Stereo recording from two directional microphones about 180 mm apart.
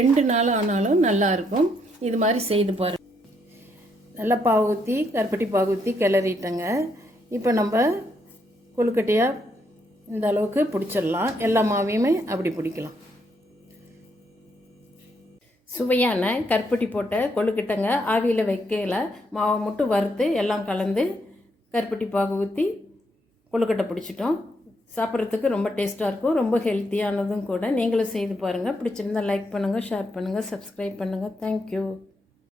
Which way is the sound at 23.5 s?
Centre (ahead or behind).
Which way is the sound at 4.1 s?
10° right (ahead or behind).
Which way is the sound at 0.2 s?
40° right (ahead or behind).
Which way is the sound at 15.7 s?
10° left (ahead or behind).